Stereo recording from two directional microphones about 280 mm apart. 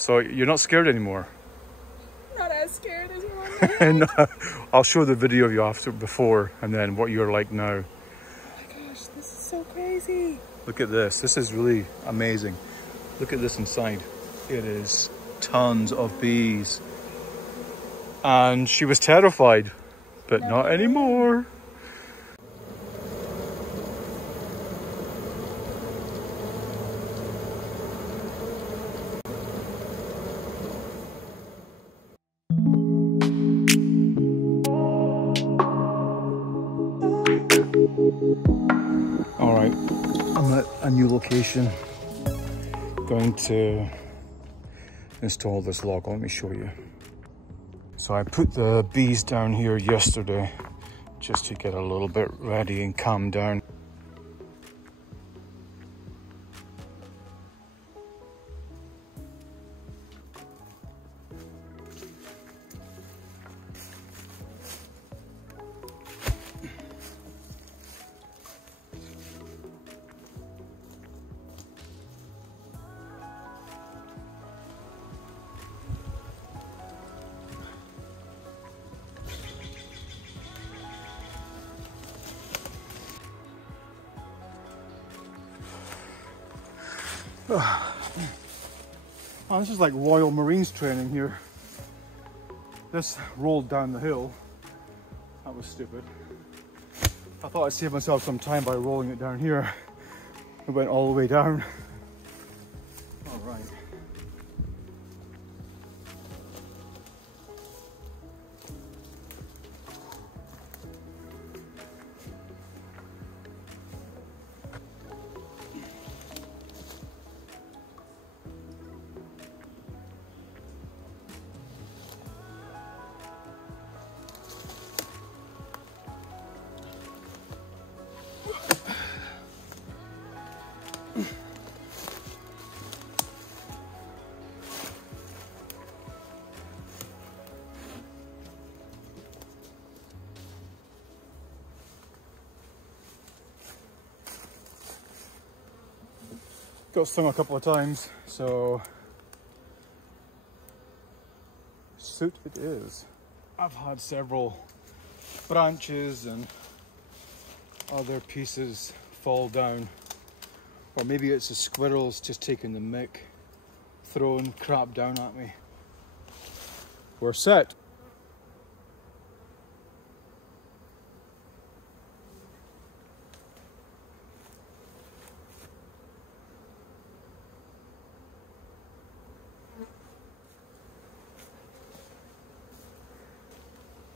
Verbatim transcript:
So you're not scared anymore? Not as scared as you were. And uh, I'll show the video of you after, before, and then what you're like now. Oh my gosh, this is so crazy. Look at this. This is really amazing. Look at this inside. It is tons of bees. And she was terrified, but no. Not anymore. All right, I'm at a new location. Going to install this log. Let me show you. So I put the bees down here yesterday just to get a little bit ready and calm down. Oh, this is like Royal Marines training here. This rolled down the hill. That was stupid. I thought I'd save myself some time by rolling it down here. It went all the way down. All right. Got stung a couple of times, so suit it is. I've had several branches and other pieces fall down, or maybe it's the squirrels just taking the mick, throwing crap down at me. We're set.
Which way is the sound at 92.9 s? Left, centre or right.
Centre.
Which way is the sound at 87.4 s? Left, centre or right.
Centre.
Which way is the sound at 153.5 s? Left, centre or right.
Left.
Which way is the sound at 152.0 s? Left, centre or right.
Centre.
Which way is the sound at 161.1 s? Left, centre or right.
Left.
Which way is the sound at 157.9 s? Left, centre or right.
Left.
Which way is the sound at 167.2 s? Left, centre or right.
Centre.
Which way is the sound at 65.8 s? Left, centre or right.
Centre.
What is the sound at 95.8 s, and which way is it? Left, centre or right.
Speech, centre.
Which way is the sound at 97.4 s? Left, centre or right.
Centre.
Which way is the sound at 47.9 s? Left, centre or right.
Centre.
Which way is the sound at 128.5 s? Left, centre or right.
Centre.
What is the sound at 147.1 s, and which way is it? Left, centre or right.
Speech, centre.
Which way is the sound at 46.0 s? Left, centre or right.
Centre.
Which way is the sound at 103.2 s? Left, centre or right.
Centre.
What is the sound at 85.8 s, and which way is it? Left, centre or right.
Music, centre.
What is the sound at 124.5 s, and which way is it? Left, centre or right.
Music, centre.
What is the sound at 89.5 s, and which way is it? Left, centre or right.
Speech, centre.